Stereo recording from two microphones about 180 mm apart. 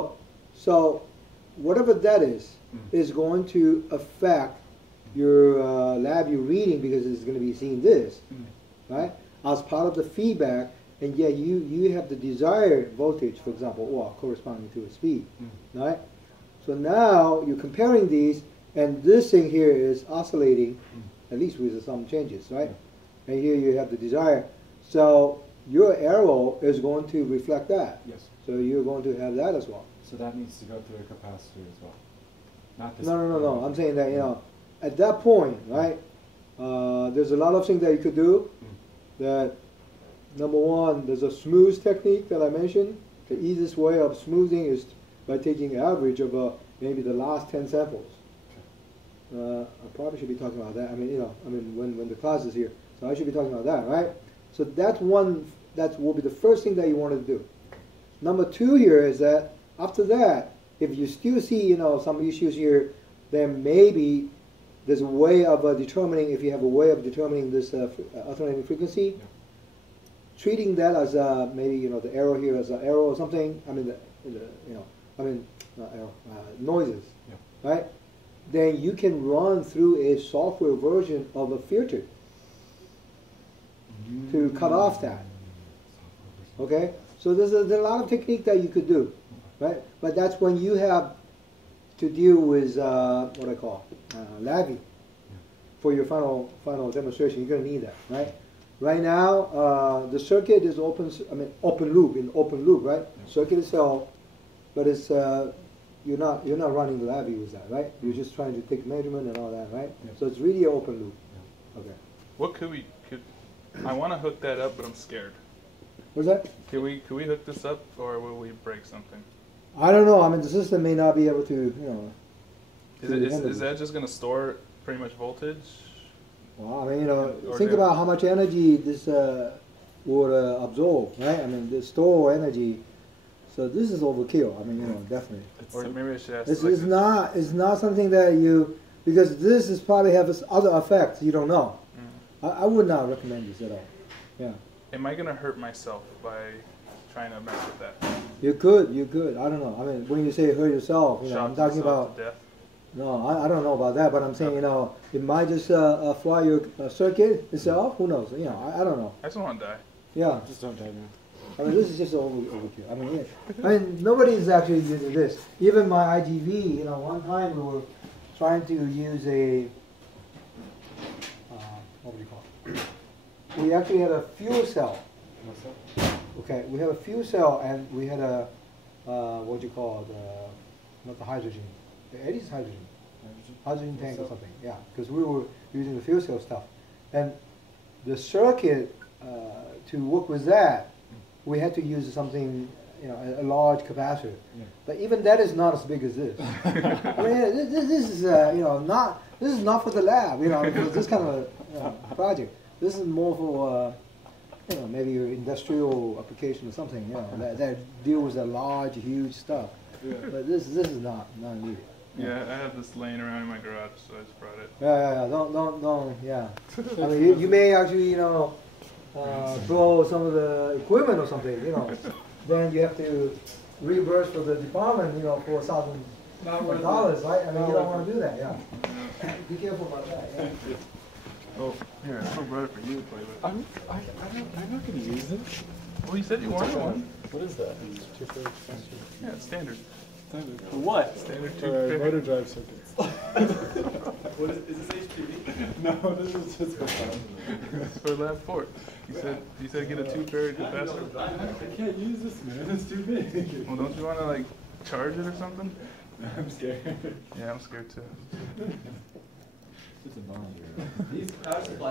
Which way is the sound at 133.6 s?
20° right (ahead or behind).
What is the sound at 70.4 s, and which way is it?
A man's voice, 5° right (ahead or behind).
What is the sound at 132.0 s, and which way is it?
A man's voice, 25° right (ahead or behind).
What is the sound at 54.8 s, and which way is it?
A man's voice, 5° right (ahead or behind).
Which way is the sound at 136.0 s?
Centre (ahead or behind).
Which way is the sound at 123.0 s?
Centre (ahead or behind).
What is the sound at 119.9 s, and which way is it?
A man's voice, 20° right (ahead or behind).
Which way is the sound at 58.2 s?
5° right (ahead or behind).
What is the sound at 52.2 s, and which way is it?
A man's voice, centre (ahead or behind).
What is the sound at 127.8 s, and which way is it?
Speech, 30° right (ahead or behind).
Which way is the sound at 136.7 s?
15° right (ahead or behind).